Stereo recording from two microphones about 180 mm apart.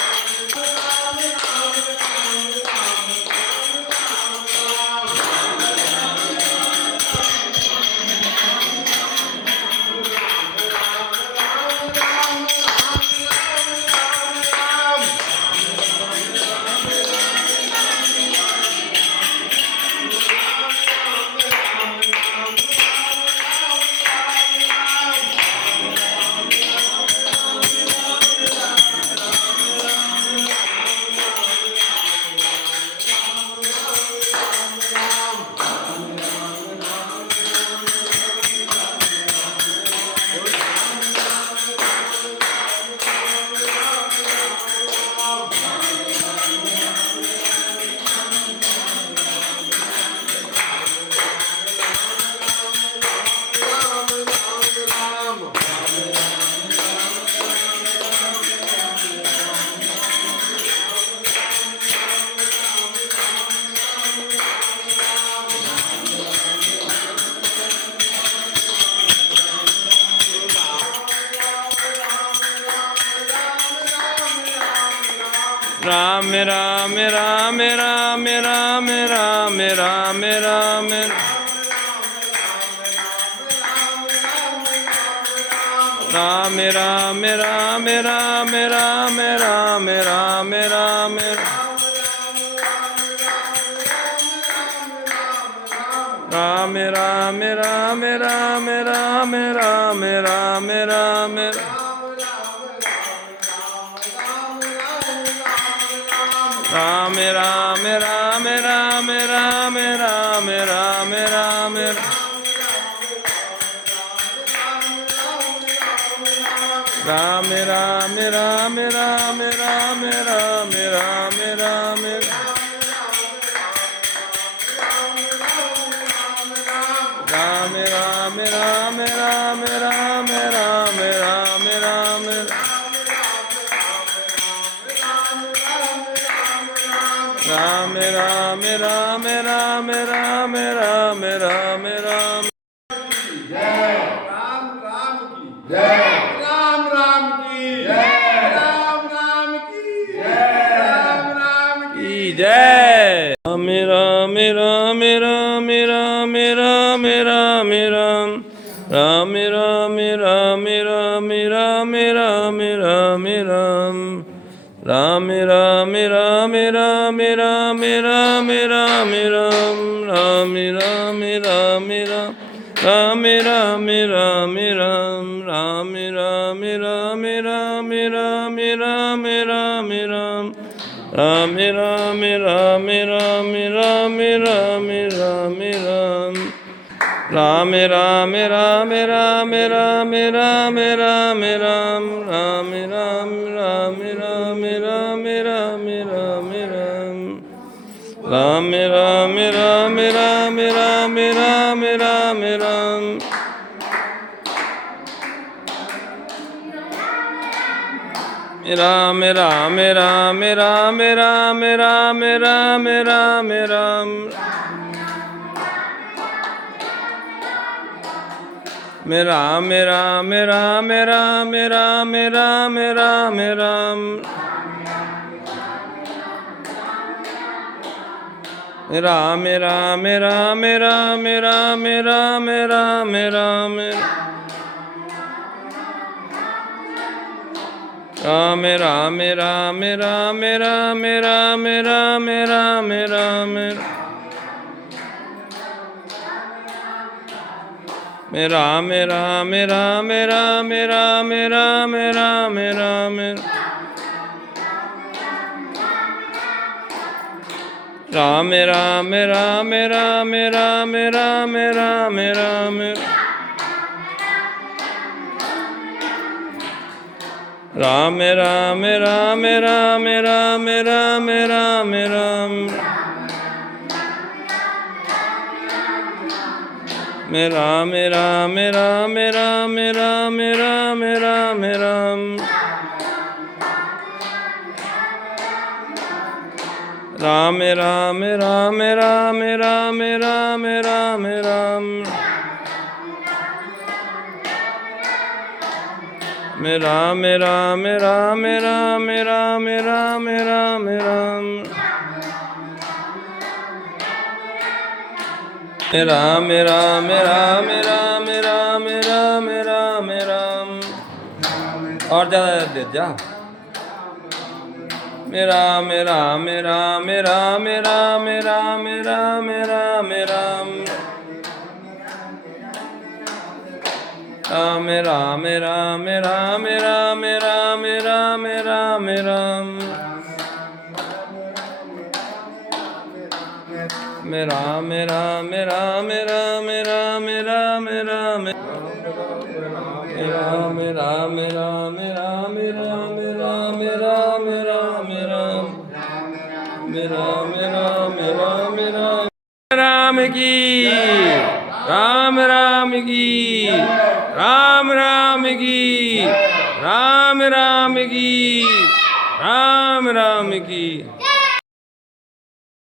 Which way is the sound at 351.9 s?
Centre (ahead or behind).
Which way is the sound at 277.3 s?
Centre (ahead or behind).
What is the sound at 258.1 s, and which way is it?
Music, 5° right (ahead or behind).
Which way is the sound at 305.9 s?
Centre (ahead or behind).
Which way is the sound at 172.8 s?
10° left (ahead or behind).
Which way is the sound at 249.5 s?
5° right (ahead or behind).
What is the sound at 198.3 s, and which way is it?
Mantra, 5° right (ahead or behind).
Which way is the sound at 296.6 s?
5° left (ahead or behind).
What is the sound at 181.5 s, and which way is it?
Mantra, centre (ahead or behind).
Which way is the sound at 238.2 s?
5° right (ahead or behind).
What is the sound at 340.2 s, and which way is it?
Mantra, 25° right (ahead or behind).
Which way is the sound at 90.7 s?
10° right (ahead or behind).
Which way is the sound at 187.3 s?
5° right (ahead or behind).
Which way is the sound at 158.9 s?
Centre (ahead or behind).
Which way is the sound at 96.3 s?
10° right (ahead or behind).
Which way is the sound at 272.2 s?
Centre (ahead or behind).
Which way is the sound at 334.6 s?
5° right (ahead or behind).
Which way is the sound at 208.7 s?
5° right (ahead or behind).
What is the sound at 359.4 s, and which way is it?
A man's voice, centre (ahead or behind).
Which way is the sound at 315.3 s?
5° right (ahead or behind).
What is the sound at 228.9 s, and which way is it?
Mantra, 15° right (ahead or behind).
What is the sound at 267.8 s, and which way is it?
Music, centre (ahead or behind).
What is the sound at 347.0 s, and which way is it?
Mantra, 25° right (ahead or behind).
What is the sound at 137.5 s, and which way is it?
Music, 15° right (ahead or behind).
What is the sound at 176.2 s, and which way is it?
Mantra, centre (ahead or behind).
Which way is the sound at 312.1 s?
5° right (ahead or behind).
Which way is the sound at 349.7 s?
10° right (ahead or behind).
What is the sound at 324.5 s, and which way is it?
Music, 5° right (ahead or behind).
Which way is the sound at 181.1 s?
5° left (ahead or behind).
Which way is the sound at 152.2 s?
10° right (ahead or behind).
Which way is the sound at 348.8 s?
25° right (ahead or behind).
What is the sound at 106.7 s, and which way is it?
Mantra, 5° right (ahead or behind).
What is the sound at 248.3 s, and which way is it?
Music, 5° right (ahead or behind).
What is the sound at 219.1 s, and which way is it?
Mantra, 15° right (ahead or behind).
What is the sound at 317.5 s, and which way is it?
Music, 5° right (ahead or behind).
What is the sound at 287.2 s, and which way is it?
Music, centre (ahead or behind).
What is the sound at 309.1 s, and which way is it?
Music, 10° right (ahead or behind).